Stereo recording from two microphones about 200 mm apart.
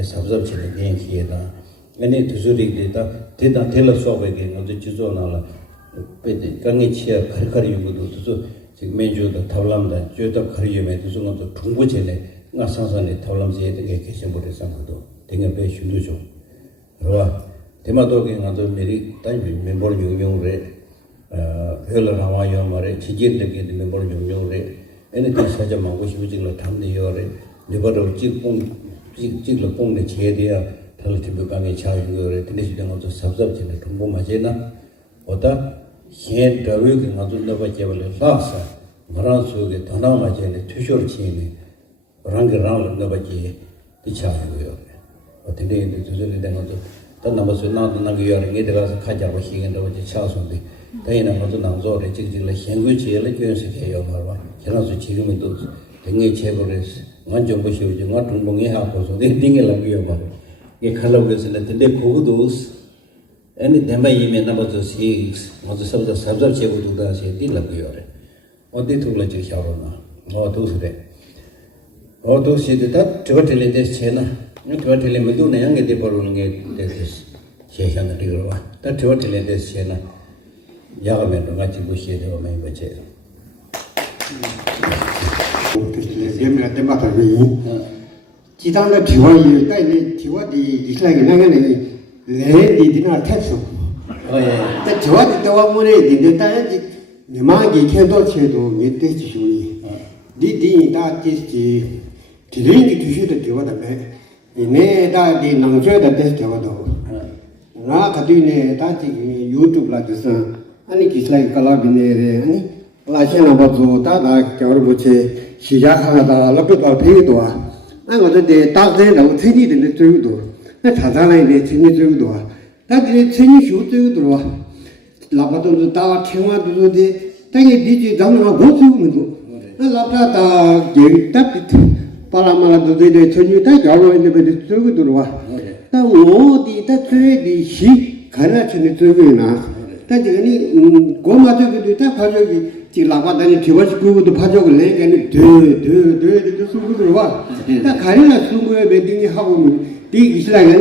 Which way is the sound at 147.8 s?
55° right (ahead or behind).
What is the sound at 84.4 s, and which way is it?
Tap, 45° left (ahead or behind).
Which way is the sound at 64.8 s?
50° right (ahead or behind).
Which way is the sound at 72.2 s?
55° right (ahead or behind).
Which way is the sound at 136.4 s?
50° right (ahead or behind).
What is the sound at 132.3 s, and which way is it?
A man's voice, 55° right (ahead or behind).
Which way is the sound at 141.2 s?
45° right (ahead or behind).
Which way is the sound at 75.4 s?
55° right (ahead or behind).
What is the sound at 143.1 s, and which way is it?
A man's voice, 45° right (ahead or behind).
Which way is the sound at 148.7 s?
55° right (ahead or behind).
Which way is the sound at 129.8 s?
55° right (ahead or behind).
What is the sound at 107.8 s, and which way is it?
A man's voice, 35° right (ahead or behind).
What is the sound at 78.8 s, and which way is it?
A man's voice, 50° right (ahead or behind).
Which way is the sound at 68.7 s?
55° right (ahead or behind).